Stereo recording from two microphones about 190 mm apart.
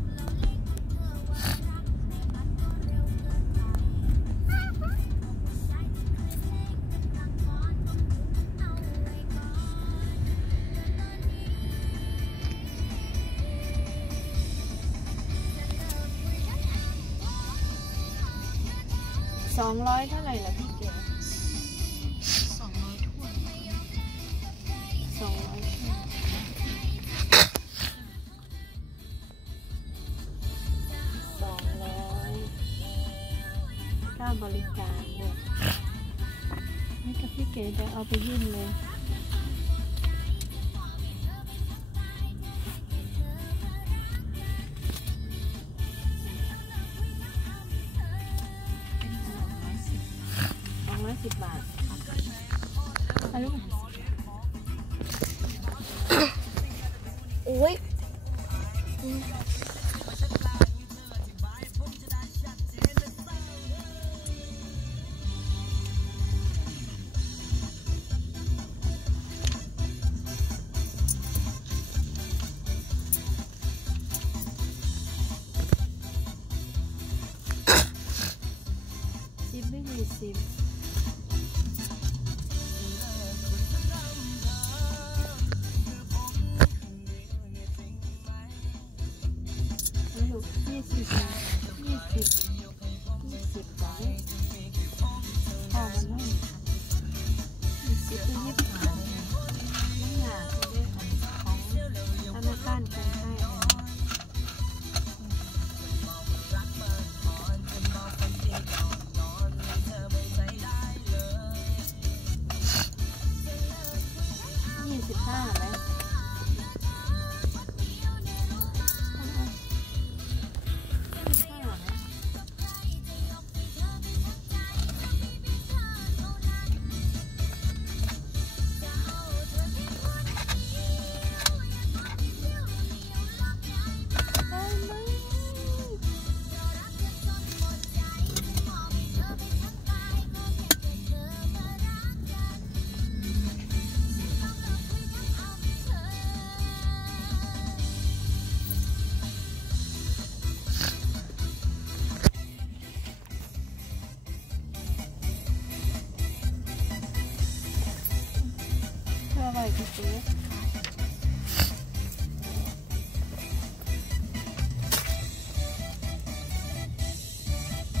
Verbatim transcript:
สองร้อยเท่าไหร่ล่ะพี่เก๋สองร้อยถ้วยสองร้อยสองร้อยค่าบริการเนี่ยให้กับพี่เก๋จะเอาไปยื่นเลยสิบบาทไปลูกโอ้ยสิบไม่ยี่สิบยี่สิบยี่สิบยี่สิบไปพอมันไม่ยี่สิบเป็นยี่สิบห้าไม่อยากได้ของธนาคารคนให้ยี่สิบห้าไหมพี่เก๋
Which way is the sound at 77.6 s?
10° left (ahead or behind).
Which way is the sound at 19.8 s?
30° right (ahead or behind).